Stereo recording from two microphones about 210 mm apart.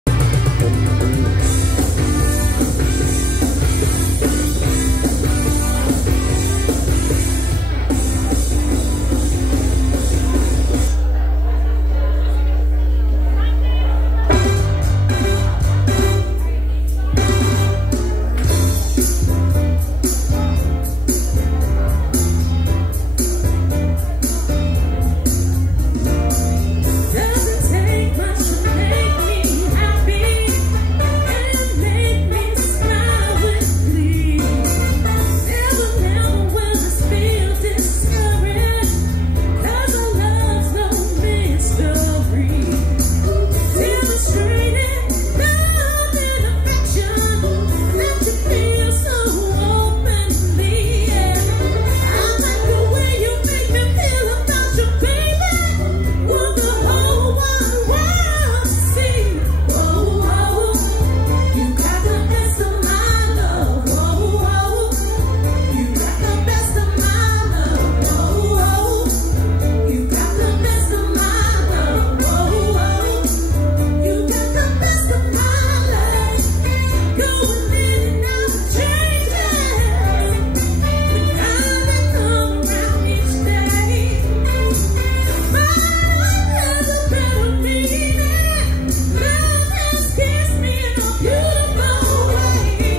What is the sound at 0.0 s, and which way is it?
Music, 50° right (ahead or behind).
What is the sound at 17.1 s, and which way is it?
Music, 50° right (ahead or behind).